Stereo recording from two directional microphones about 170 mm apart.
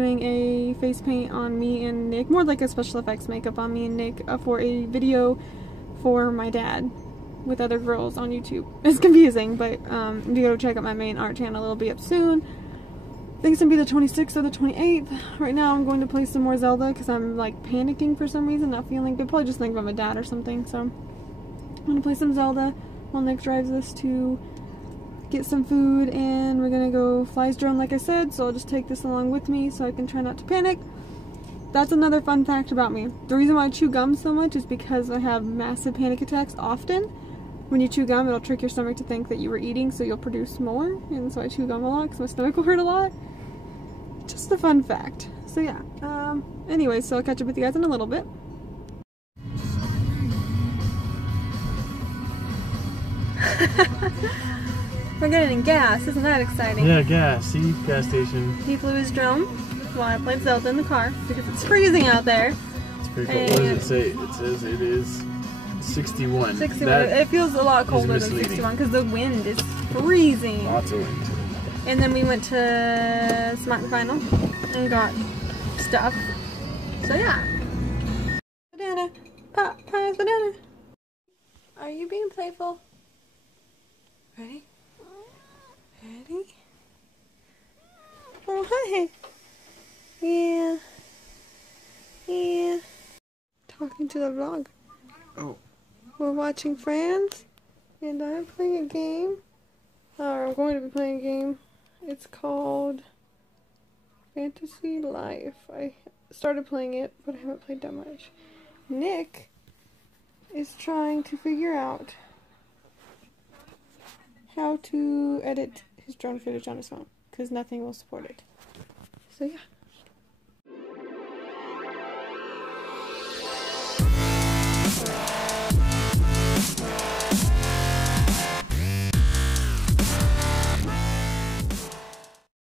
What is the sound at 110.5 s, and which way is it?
Speech, 15° left (ahead or behind).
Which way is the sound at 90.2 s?
5° left (ahead or behind).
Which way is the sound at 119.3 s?
Centre (ahead or behind).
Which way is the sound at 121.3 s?
Centre (ahead or behind).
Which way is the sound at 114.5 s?
30° left (ahead or behind).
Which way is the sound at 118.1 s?
15° left (ahead or behind).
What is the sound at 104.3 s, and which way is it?
Speech, 5° left (ahead or behind).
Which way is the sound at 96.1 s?
Centre (ahead or behind).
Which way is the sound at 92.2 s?
Centre (ahead or behind).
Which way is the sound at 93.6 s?
Centre (ahead or behind).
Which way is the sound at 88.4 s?
5° left (ahead or behind).